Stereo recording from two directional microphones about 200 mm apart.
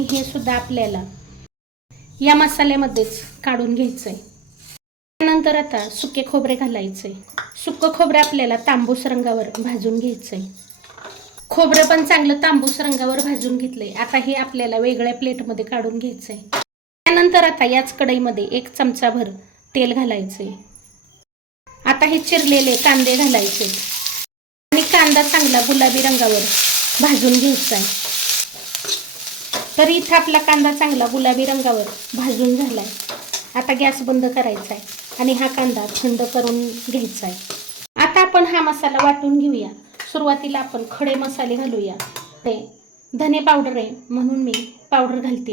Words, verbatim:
हे सुद्धा आपल्याला या मसाल्यामध्येच काढून घ्यायचं आहे. त्यानंतर आता सुके खोबरे घालायचं आहे. सुकं खोबरे आपल्याला तांबूस रंगावर भाजून घ्यायचं आहे. खोबरं पण चांगलं तांबूस रंगावर भाजून घेतलं आहे. आता हे आपल्याला वेगळ्या प्लेटमध्ये काढून घ्यायचं आहे. त्यानंतर आता याच कढईमध्ये एक चमचाभर तेल घालायचं आहे. आता हे चिरलेले कांदे घालायचे आणि कांदा चांगला गुलाबी रंगावर भाजून घ्यायचा आहे. तर इथं आपला कांदा चांगला गुलाबी रंगावर भाजून झाला आहे. आता गॅस बंद करायचा आहे आणि हा कांदा थंड करून घ्यायचा आहे. आता आपण हा मसाला वाटून घेऊया. सुरुवातीला आपण खडे मसाले घालूया. ते धने पावडर आहे म्हणून मी पावडर घालते.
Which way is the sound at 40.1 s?
20° right (ahead or behind).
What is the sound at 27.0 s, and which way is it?
Speech, 45° right (ahead or behind).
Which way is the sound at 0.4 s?
45° right (ahead or behind).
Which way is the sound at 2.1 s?
50° right (ahead or behind).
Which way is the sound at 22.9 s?
50° right (ahead or behind).